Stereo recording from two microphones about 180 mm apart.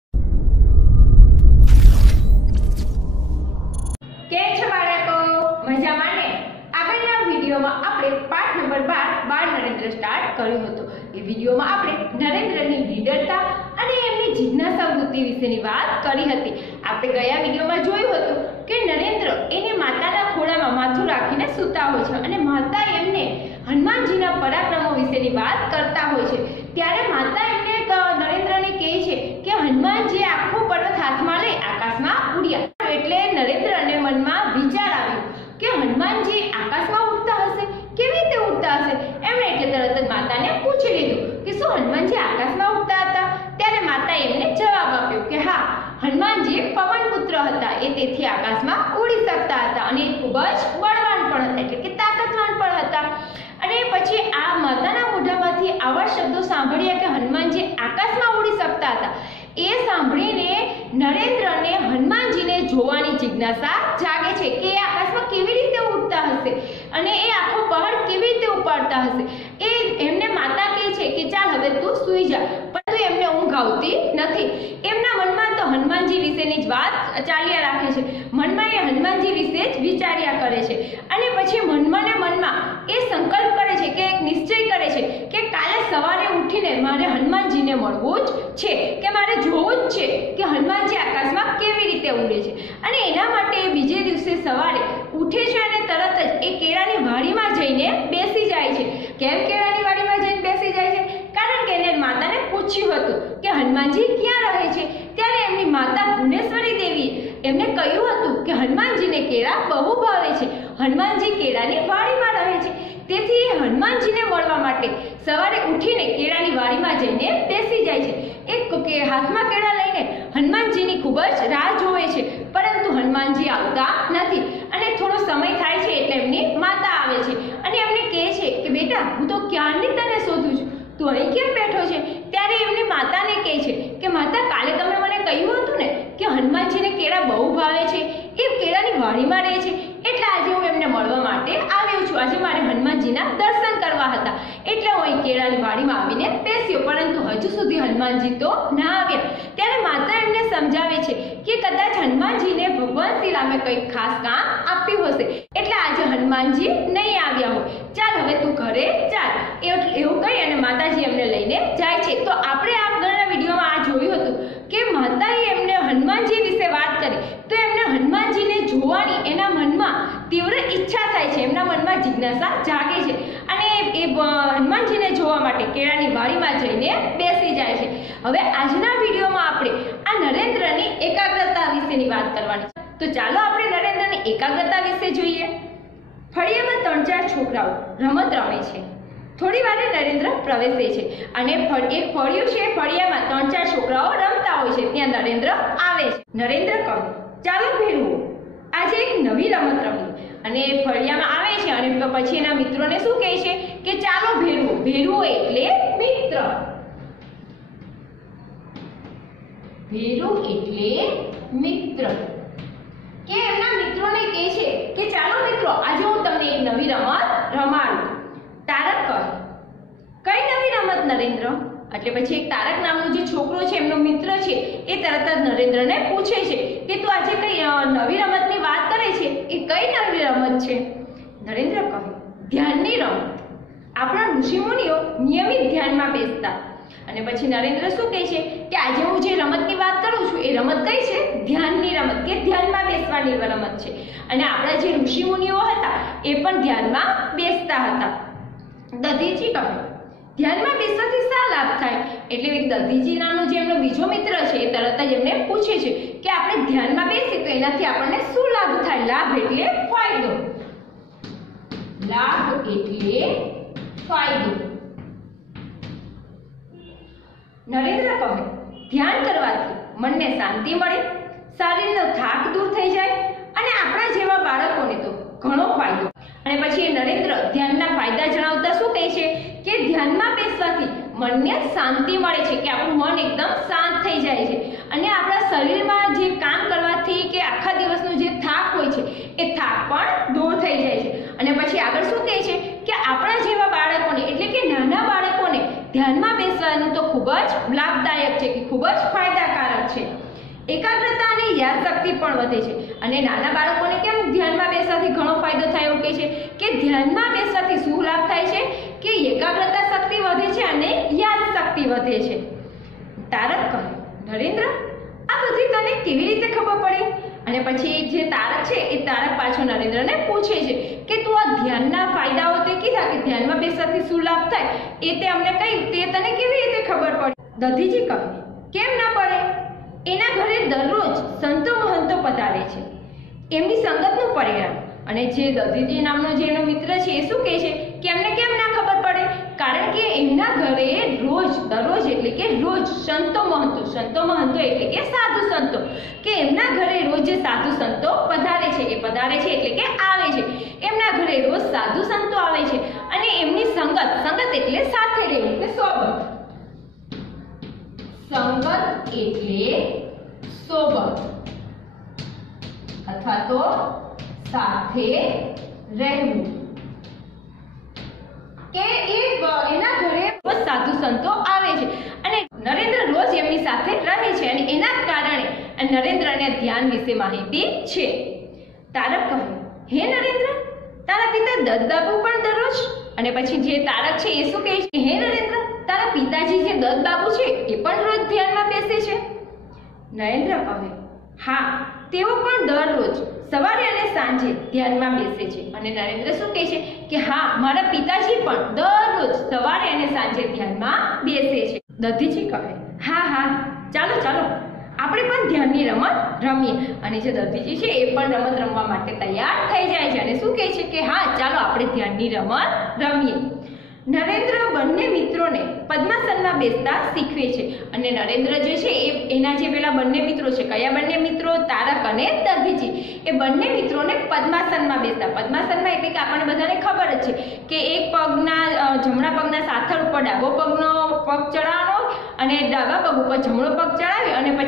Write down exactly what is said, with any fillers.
કેમ છો બાળકો? મજામાં ને? આગળના વિડિયોમાં આપણે પાઠ નંબર બાર બાળ નરેન્દ્ર સ્ટાર્ટ કર્યું હતું. એ વિડિયોમાં આપણે નરેન્દ્રની લીડરતા અને એમની જિજ્ઞાસા વૃત્તિ વિશેની વાત કરી હતી. આપણે ગયા વિડિયોમાં જોયું હતું કે નરેન્દ્ર એને માતાના ખોળામાં માથું રાખીને સૂતા હોય છે અને માતા એમને હનુમાનજીના પરાક્રમો વિશેની વાત કરતા હોય છે. ત્યારે માતા એમને નરેન્દ્રને કહે છે કે હનુમાનજી આખો પર્વત હાથમાં લઈ આકાશમાં ઉડ્યા. એટલે નરેન્દ્રને મનમાં વિચાર આવ્યો કે હનુમાનજી આકાશમાં ઉડતા હશે, કેવી રીતે ઉડતા હશે? એમણે એટલે તરત જ માતાને પૂછી લીધું કે શું હનુમાનજી આકાશમાં ઉડતા હતા? ત્યારે માતાએ એમને જવાબ આપ્યો કે હા, હનુમાનજી પવન પુત્ર હતા, એ તેથી આકાશમાં ઉડી શકતા હતા અને ખૂબ જ બળવાન પણ હતા, એટલે કે તાકાતવાન પણ હતા. અને પછી આ માતાના મોઢામાંથી આવા શબ્દો સાંભળ્યા કે હનુમાનજી આકાશમાં ઉડી શકતા હતા. એ સાંભળીને નરેન્દ્રને હનુમાનજીને જોવાની જિજ્ઞાસા જાગે છે કે એ આકાશમાં કેવી રીતે ઉડતા હશે અને એ આખો પહાડ કેવી રીતે ઉપાડતા હશે. એ એમને માતા કહે છે કે ચાલ હવે તું સૂઈ જા, પરંતુ એમને ઊંઘ આવતી નથી. એમના મનમાં તો હનુમાનજી વિશેની જ વાત ચાલ્યા રાખે છે. મનમાં એ હનુમાનજી વિશે જ વિચાર્યા કરે છે અને પછી મનમાં ને મનમાં એ સંકલ્પ કરે છે કે એક નિશ્ચય કરે છે કે કાલે સવારે ઉઠીને મારે હનુમાનજીને મળવું જ છે, કે મારે જોવું જ છે કે હનુમાનજી આકાશમાં કેવી રીતે ઉડે છે. અને એના માટે બીજે દિવસે સવારે ઉઠે છે અને તરત જ એ કેળાની વાડીમાં જઈને બેસી જાય છે. કેમ કેળાની વાડીમાં જઈને બેસી જાય છે? કારણ કે એને માતાને પૂછ્યું હતું કે હનુમાનજી ક્યાં રહે છે. ત્યારે એમની માતા ભુવનેશ્વરી દેવી એમને કહ્યું હતું કે હનુમાનજીને કેળા બહુ ભાવે છે, હનુમાનજી કેળાની વાડીમાં રહે છે. તેથી હનુમાનજીને મળવા માટે સવારે ઉઠીને કેળાની વાડીમાં જઈને બેસી જાય છે. એક હાથમાં કેળા લઈને હનુમાનજીની ખૂબ જ રાહ જોવે છે, પરંતુ હનુમાનજી આવતા નથી. અને થોડો સમય થાય છે એટલે એમની માતા આવે છે અને એમને કહે છે કે બેટા, હું તો ક્યારની તને શોધું છું, તું અહીં કેમ બેઠો છે? ત્યારે એમની માતાને કહે છે કે માતા, કાલે તમે મને કહ્યું હતું ને કે હનુમાનજીને કેળા બહુ ભાવે છે, એ કેળાની વાડીમાં રહે છે, એટલે આજે હું એમને મળવા માટે આવ્યો છું. આજે મારે હનુમાનજીના દર્શન કરવા હતા, એટલે હું અહીં કેળાની વાડીમાં આવીને બેસ્યો, પરંતુ હજુ સુધી હનુમાનજી તો ના આવ્યા. ત્યારે માતા એમને સમજાવે છે કે કદાચ હનુમાનજીને ભગવાન શ્રી રામે કંઈક ખાસ કામ આપ્યું હશે, એટલે આજે હનુમાનજી નહીં આવ્યા હોય. ચાલ હવે તું ઘરે ચાલ, એવું કહી અને માતાજી એમને લઈને જાય છે. તો આપણે આગળના વિડીયોમાં આ જોયું હતું કે માતાએ એમને હનુમાનજી વિશે વાત કરી, તો એમને હનુમાનજીને જોવાની એના મનમાં તીવ્ર ઈચ્છા થાય છે, એમના મનમાં જિજ્ઞાસા જાગે છે અને એ હનુમાનજીને જોવા માટે કેળાની વાડીમાં જઈને બેસી જાય છે. હવે આજના વિડીયોમાં આપણે આ નરેન્દ્રની એકાગ્રતા વિશેની વાત કરવાની છે. તો ચાલો આપણે નરેન્દ્રની એકાગ્રતા વિશે જોઈએ. ફળિયામાં ત્રણ ચાર છોકરાઓ રમત રમે છે. થોડી વારે નરેન્દ્ર પ્રવેશે છે અને એક ફળિયું છે, ફળિયામાં ત્રણ ચાર છોકરાઓ રમતા હોય છે. ત્યાં નરેન્દ્ર આવે છે. નરેન્દ્ર કહે, ચાલો ભેરવો, આજે એક નવી રમત રમીએ. અને ફળિયામાં આવે છે અને પછી એના મિત્રોને શું કહે છે કે ચાલો ભેરવો. ભેરવો એટલે મિત્ર, ભેરવો એટલે મિત્ર. કે એમના મિત્રોને કહે છે કે ચાલો મિત્રો, આજે હું તમને એક નવી રમત રમાડું. તારક કહે, કઈ નવી રમત નરેન્દ્ર? એટલે પછી એક તારક નામનો જે છોકરો છે, એમનો મિત્ર છે, એ તરત જ નરેન્દ્રને પૂછે છે કે તું આજે કઈ નવી રમતની વાત કરે છે, એ કઈ નવી રમત છે? નરેન્દ્ર કહે, ધ્યાનની રમત. આપણા ઋષિમુનિઓ નિયમિત ધ્યાનમાં બેસતા અને પછી નરેન્દ્ર શું કહે છે કે આજે હું જે રમતની વાત કરું છું એ રમત કઈ છે? ધ્યાનની રમત કે ધ્યાનમાં બેસવાની રમત છે. અને આપણા જે ઋષિમુનિઓ હતા એ પણ ધ્યાનમાં બેસતા હતા. દધીચી કહે ધ્યાનમાં બેસવાથી શા લાભ થાય? એટલે દધીચી નામનો જે એમનો બીજો મિત્ર છે એ તરત જ એમને પૂછે છે કે આપણે ધ્યાનમાં બેસીએ તો એનાથી આપણને શું લાભ થાય? લાભ એટલે ફાયદો. લાભ એટલે ફાયદો. નરેન્દ્ર કહે ધ્યાન કરવાથી મનને શાંતિ મળે, શરીરનો થાક દૂર થઈ જાય અને આપણા જેવા બાળકોને તો ઘણો ફાયદો. અને પછી નરેન્દ્ર ધ્યાનના ફાયદા જણાવતા શું કહે છે કે ધ્યાનમાં બેસવાથી મનને શાંતિ મળે છે, કે આપણું મન એકદમ શાંત થઈ જાય છે અને આપણા શરીરમાં જે કામ કરવાથી કે આખા દિવસનો જે થાક હોય છે એ થાક પણ દૂર થઈ જાય છે. અને પછી આગળ શું કહે છે કે આપણા જેવા બાળકોને એટલે કે નાના બાળકોને ધ્યાનમાં બેસવાનું તો ખૂબ જ લાભદાયક છે, કે ખૂબ જ ફાયદાકારક છે. એકાગ્રતા અને યાદશક્તિ પણ વધે છે. અને નાના બાળકોને કેમ ધ્યાનમાં બેસવાથી ઘણો ફાયદો થાય એવું કહે છે કે ધ્યાનમાં બેસવાથી શું લાભ થાય છે કે એકાગ્રતા શક્તિ વધે છે અને યાદશક્તિ વધે છે. તારક કહે નરેન્દ્ર આ બધી તને કેવી રીતે ખબર પડી? અને પછી જે તારક છે એ તારક પાછો નરેન્દ્રને પૂછે છે કે તું આ ધ્યાનના ફાયદાઓ તે કીધા કે ધ્યાનમાં બેસવાથી શું લાભ થાય એ તે અમને કહ્યું, તે તને કેવી રીતે ખબર પડી? દધીજી કહે કેમ ના પડે? એના ઘરે દરરોજ સંતો મહંતો પધારે છે, એમની સંગતનું પરિણામ. અને જે દધીજી નામનો જે એનો મિત્ર છે એ શું કહે છે કે એમને કેમ ના ખબર પડે? કારણ કે એમના ઘરે રોજ દરરોજ એટલે કે રોજ સંતો મહંતો સંતો મહંતો એટલે કે સાધુ સંતો કે એમના ઘરે રોજ જે સાધુ સંતો પધારે છે એ પધારે છે એટલે કે આવે છે. એમના ઘરે રોજ સાધુ સંતો આવે છે અને એમની સંગત સંગત એટલે સાથે રહેવું એટલે સોબત. સંગત એટલે સોબત અથવા તો સાથે રહેવું, કે એ એના ઘરે રોજ સાધુ સંતો આવે છે અને નરેન્દ્ર રોજ એમની સાથે રહે છે અને એના કારણે નરેન્દ્રને ધ્યાન વિશે માહિતી છે. તારક કહે હે નરેન્દ્ર તારા પિતા દત્તબાબુ પણ દરરોજ. અને પછી જે તારક છે એ શું કહે છે હે નરેન્દ્ર તારા પિતાજી જે દત્તબાબુ છે એ પણ રોજ ધ્યાનમાં બેસે છે? નરેન્દ્ર કહે હા તેઓ પણ દરરોજ સવારે અને સાંજે ધ્યાનમાં બેસે છે. અને નરેન્દ્ર શું કહે છે કે હા મારા પિતાજી પણ દરરોજ સવારે અને સાંજે ધ્યાનમાં બેસે છે. દધીજી કહે હા હા ચાલો ચાલો આપણે પણ ધ્યાનની રમત રમીએ. અને જે દધીજી છે એ પણ રમત રમવા માટે તૈયાર થઈ જાય છે અને શું કહે છે કે હા ચાલો આપણે ધ્યાનની રમત રમીએ. નરેન્દ્ર બંને મિત્રોને પદ્માસનમાં બેસતા શીખવે છે. અને નરેન્દ્ર જે છે એ એના જે પેલા બંને મિત્રો છે, કયા બંને મિત્રો? તારક અને દધીજી. એ બંને મિત્રોને પદ્માસનમાં બેસતા. પદ્માસનમાં એટલે કે આપણને બધાને ખબર જ છે કે એક પગના જમણા પગના સાથળ ઉપર ડાબો પગનો પગ ચડાવવાનો અને ડાબા પગ ઉપર જમણો પગ ચડાવી અને પછી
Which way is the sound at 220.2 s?
5° right (ahead or behind).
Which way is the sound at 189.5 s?
Centre (ahead or behind).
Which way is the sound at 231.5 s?
10° right (ahead or behind).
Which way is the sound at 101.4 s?
10° right (ahead or behind).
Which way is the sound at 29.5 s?
10° right (ahead or behind).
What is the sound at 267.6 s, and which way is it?
A woman's voice, 15° right (ahead or behind).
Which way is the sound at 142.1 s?
5° right (ahead or behind).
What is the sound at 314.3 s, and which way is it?
A woman's voice, 5° right (ahead or behind).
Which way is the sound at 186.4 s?
5° right (ahead or behind).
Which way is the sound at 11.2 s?
10° right (ahead or behind).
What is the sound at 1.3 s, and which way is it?
Music, centre (ahead or behind).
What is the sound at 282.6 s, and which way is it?
A woman's voice, 10° right (ahead or behind).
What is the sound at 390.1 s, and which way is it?
A woman's voice, 5° right (ahead or behind).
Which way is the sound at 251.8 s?
Centre (ahead or behind).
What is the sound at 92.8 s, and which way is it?
A woman's voice, 5° right (ahead or behind).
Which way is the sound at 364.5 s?
15° right (ahead or behind).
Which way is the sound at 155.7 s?
Centre (ahead or behind).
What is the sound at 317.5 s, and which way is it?
A woman's voice, 5° right (ahead or behind).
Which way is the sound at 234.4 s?
5° right (ahead or behind).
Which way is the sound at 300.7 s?
5° right (ahead or behind).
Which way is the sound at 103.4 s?
5° right (ahead or behind).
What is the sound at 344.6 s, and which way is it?
A woman's voice, 5° right (ahead or behind).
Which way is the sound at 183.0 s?
5° right (ahead or behind).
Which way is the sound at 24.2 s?
10° right (ahead or behind).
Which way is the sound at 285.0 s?
5° right (ahead or behind).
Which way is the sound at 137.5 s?
5° right (ahead or behind).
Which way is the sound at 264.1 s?
25° right (ahead or behind).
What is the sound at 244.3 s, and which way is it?
A woman's voice, 5° right (ahead or behind).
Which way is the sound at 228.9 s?
5° right (ahead or behind).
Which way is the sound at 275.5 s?
10° right (ahead or behind).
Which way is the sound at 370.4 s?
Centre (ahead or behind).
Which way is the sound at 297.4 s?
5° right (ahead or behind).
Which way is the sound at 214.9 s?
15° right (ahead or behind).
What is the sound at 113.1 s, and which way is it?
A woman's voice, 5° right (ahead or behind).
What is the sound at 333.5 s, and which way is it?
A woman's voice, 5° right (ahead or behind).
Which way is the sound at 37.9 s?
10° right (ahead or behind).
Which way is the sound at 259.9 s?
25° right (ahead or behind).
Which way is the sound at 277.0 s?
10° right (ahead or behind).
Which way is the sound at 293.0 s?
Centre (ahead or behind).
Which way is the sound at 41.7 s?
5° right (ahead or behind).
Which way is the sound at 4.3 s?
10° right (ahead or behind).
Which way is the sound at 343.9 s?
10° right (ahead or behind).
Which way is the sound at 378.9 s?
5° right (ahead or behind).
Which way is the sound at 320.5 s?
5° right (ahead or behind).